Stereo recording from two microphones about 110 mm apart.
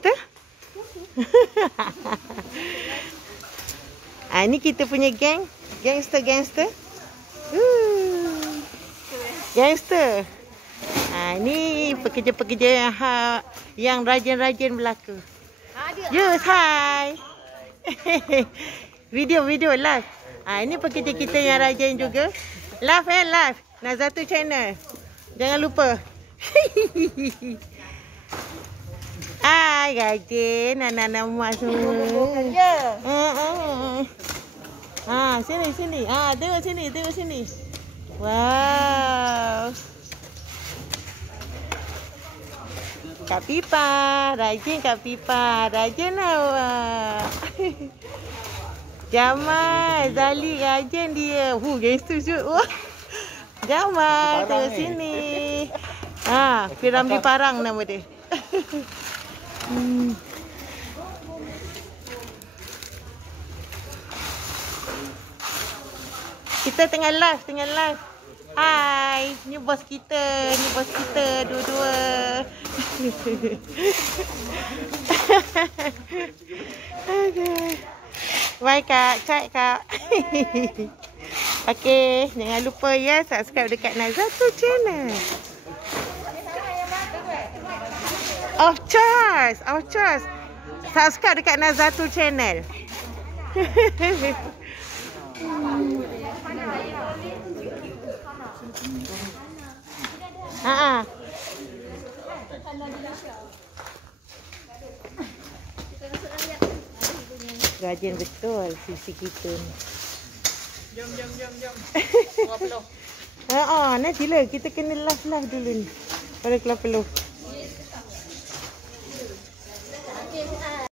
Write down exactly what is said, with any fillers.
Betul? Ah, ni kita punya geng. Gangster-gangster. Uh. Gangster. Ah, ni pekerja-pekerja yang, ha, yang rajin-rajin berlaku. Yes, hi. Video, video, live. Ah, ini pekerja kita yang rajin juga. Live eh, live. Nazatu channel. Jangan lupa. Hai, rajin. Anak-anak mak semua. Ya. Ah, ah. Ah, sini, sini. Ah, tengok sini, tengok sini. Wow. Kak Pipa, rajin Kak Pipa, rajin awak. Jamal, Zali rajin dia. Huh, gangster shoot. Wah. Jamal, tengok sini. Ha, Piramli Parang nama dia. hmm. Kita tengah live, tengah live. Hai, ni bos kita, ni bos kita dua-dua. Bye Kak, cak Kak. Okey, jangan lupa ya subscribe dekat Nazatu channel. Of course, of course. Subscribe dekat Nazatu channel. Ha. Rajin betul sisi kita ni. Jom jom jom jom. Keluar peluh. Ha, nantilah kita kena live-live dulu ni. Baru keluar peluh.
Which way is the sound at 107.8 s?
20° left (ahead or behind).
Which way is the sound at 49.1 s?
10° right (ahead or behind).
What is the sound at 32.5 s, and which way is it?
Speech, centre (ahead or behind).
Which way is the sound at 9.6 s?
5° right (ahead or behind).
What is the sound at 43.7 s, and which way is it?
A woman's voice, 10° right (ahead or behind).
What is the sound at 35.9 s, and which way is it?
Speech, 45° right (ahead or behind).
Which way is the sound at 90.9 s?
25° left (ahead or behind).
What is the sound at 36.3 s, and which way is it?
Speech, 65° right (ahead or behind).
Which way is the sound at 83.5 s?
15° right (ahead or behind).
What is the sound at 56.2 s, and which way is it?
A woman's voice, 10° right (ahead or behind).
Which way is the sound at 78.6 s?
5° left (ahead or behind).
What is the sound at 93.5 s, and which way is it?
Speech, 10° right (ahead or behind).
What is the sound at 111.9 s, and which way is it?
Speech, 20° left (ahead or behind).